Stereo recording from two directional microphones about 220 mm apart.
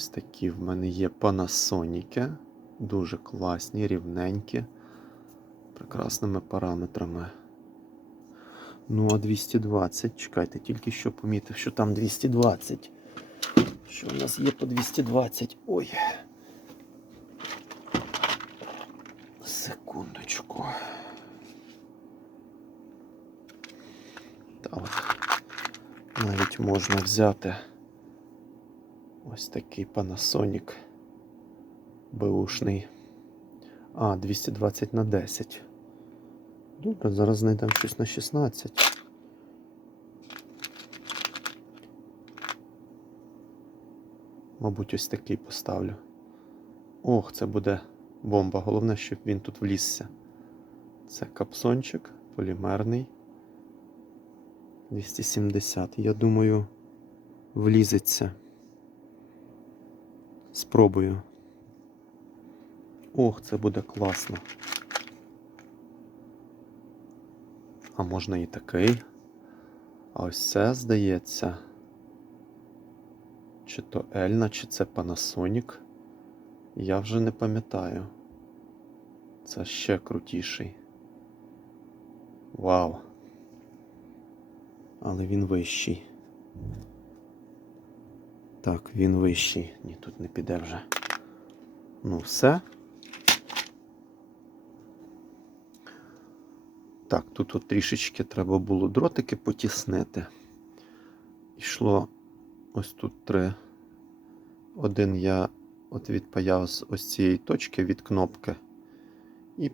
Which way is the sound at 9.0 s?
30° left (ahead or behind).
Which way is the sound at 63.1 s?
10° left (ahead or behind).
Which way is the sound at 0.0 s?
Centre (ahead or behind).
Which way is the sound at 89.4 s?
15° left (ahead or behind).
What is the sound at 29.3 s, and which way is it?
Speech, 5° left (ahead or behind).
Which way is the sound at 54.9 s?
10° left (ahead or behind).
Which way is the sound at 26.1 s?
10° left (ahead or behind).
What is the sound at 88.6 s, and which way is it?
Speech, 40° left (ahead or behind).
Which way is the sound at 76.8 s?
5° left (ahead or behind).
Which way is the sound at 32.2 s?
5° left (ahead or behind).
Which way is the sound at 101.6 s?
Centre (ahead or behind).